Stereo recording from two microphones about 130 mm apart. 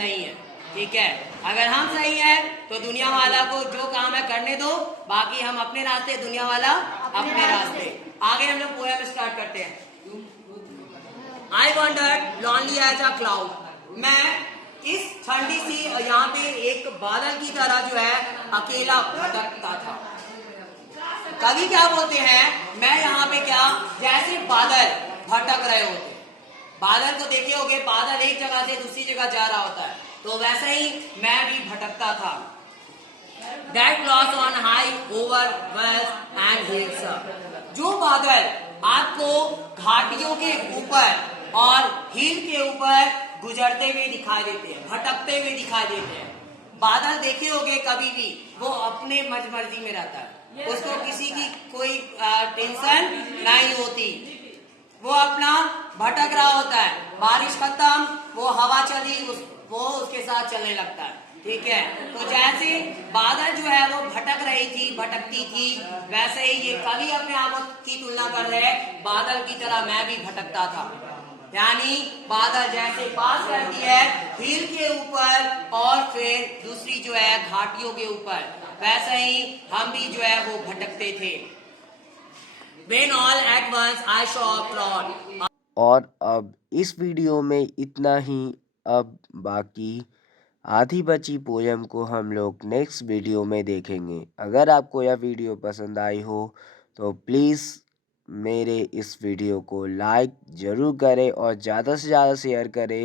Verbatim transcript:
नहीं है, ठीक है। अगर हम सही है तो दुनिया वाला को जो काम है करने दो, बाकी हम अपने रास्ते, दुनिया वाला अपने रास्ते। आगे हम लोग पोएम स्टार्ट करते हैं। I wandered lonely as a cloud, मैं इस ठंडी सी यहाँ पे एक बादल की तरह जो है अकेला भटकता था। कवि क्या बोलते हैं, मैं यहाँ पे क्या जैसे बादल भटक रहे होते। बादल को देखे होगे, बादल एक जगह से दूसरी जगह जा रहा होता है, तो वैसे ही मैं भी भटकता था। That clouds on high over wells and hills, जो बादल आपको घाटियों के ऊपर और हिल के ऊपर गुजरते हुए दिखाई देते हैं, भटकते हुए दिखाई देते हैं। बादल देखे होगे कभी भी, वो अपने मर्जी में रहता है, उसको किसी की कोई टेंशन नहीं होती, वो अपना भटक रहा होता है। बारिश खत्म, वो हवा चली, उस, वो उसके साथ चलने लगता है, ठीक है। तो जैसे बादल जो है वो भटक रही थी, भटकती थी, वैसे ही ये कवि अपने आप की तुलना कर रहे हैं, बादल की तरह मैं भी भटकता था। यानी बादल जैसे पास करती है हिल के ऊपर और फिर दूसरी जो है घाटियों के ऊपर, वैसे ही हम भी जो है वो भटकते थे। When all at once I saw a cloud, और अब इस वीडियो में इतना ही। अब बाकी आधी बची पोएम को हम लोग नेक्स्ट वीडियो में देखेंगे। अगर आपको यह वीडियो पसंद आई हो तो प्लीज़ मेरे इस वीडियो को लाइक ज़रूर करें और ज़्यादा से ज़्यादा शेयर करें।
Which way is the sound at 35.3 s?
35° right (ahead or behind).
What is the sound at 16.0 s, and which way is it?
Speech, 25° right (ahead or behind).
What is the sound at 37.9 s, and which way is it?
Speech, 25° right (ahead or behind).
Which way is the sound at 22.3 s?
20° left (ahead or behind).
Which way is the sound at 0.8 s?
10° left (ahead or behind).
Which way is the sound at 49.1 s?
15° left (ahead or behind).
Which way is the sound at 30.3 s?
20° left (ahead or behind).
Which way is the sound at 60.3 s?
20° left (ahead or behind).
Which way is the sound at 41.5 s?
15° left (ahead or behind).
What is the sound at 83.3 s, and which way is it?
A woman's voice, 45° right (ahead or behind).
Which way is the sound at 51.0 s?
20° left (ahead or behind).